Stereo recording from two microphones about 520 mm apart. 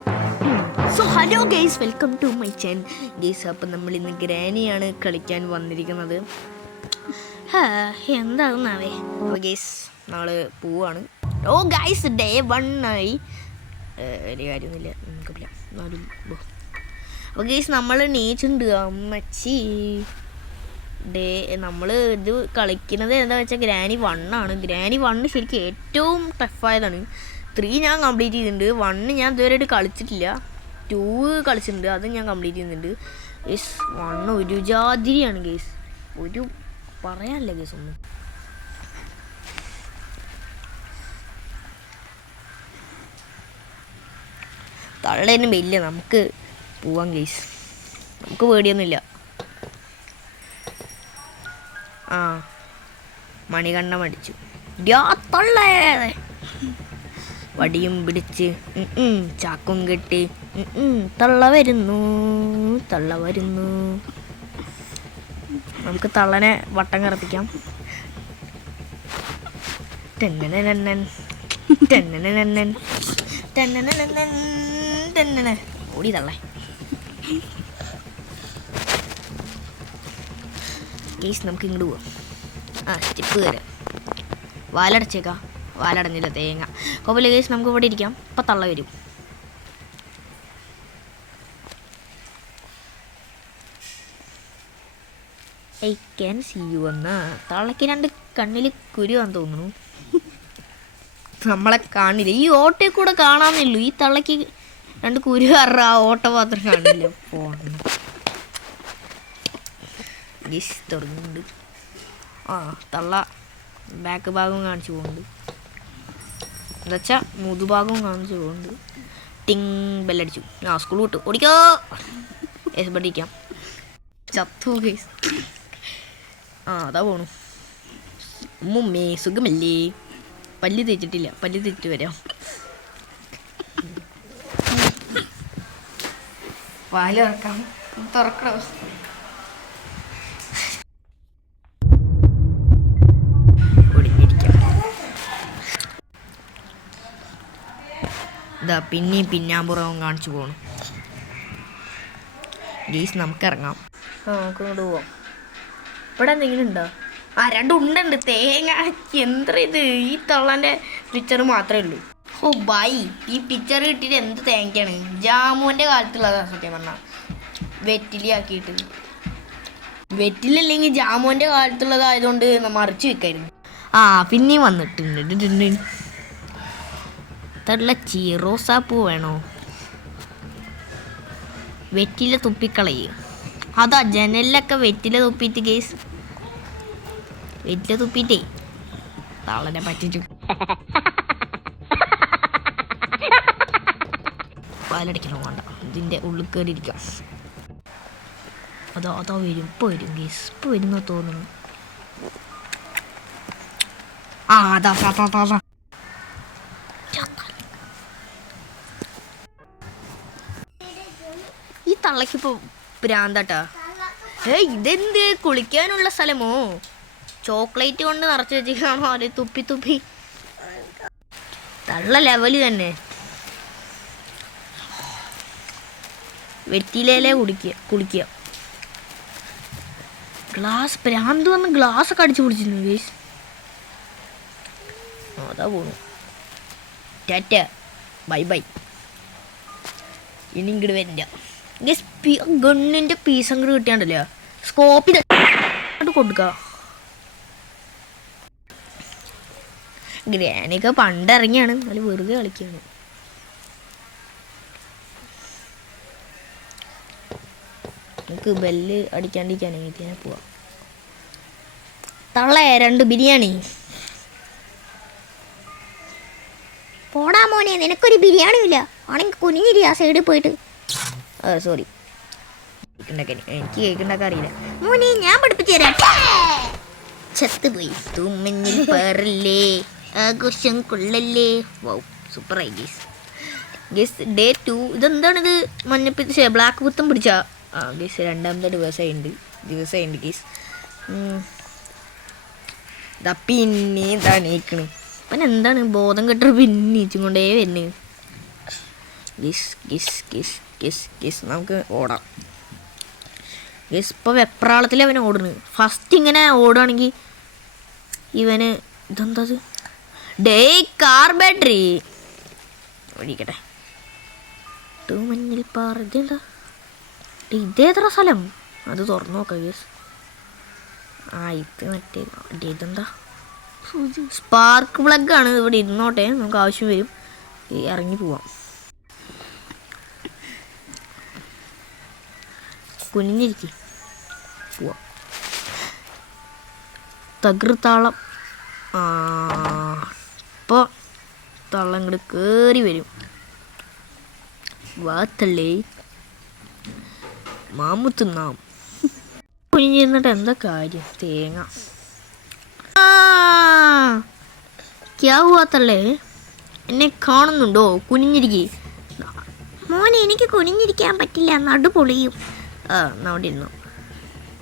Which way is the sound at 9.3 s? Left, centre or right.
Right.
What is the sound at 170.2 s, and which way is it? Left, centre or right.
Speech, right.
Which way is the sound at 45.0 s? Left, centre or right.
Right.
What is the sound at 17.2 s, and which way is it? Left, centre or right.
Speech, right.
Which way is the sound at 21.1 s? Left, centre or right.
Right.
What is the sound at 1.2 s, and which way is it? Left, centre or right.
Speech, right.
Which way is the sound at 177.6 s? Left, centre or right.
Right.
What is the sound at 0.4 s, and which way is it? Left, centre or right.
Music, centre.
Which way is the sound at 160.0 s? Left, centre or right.
Right.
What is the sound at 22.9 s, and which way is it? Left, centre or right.
Speech, right.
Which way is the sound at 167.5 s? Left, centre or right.
Right.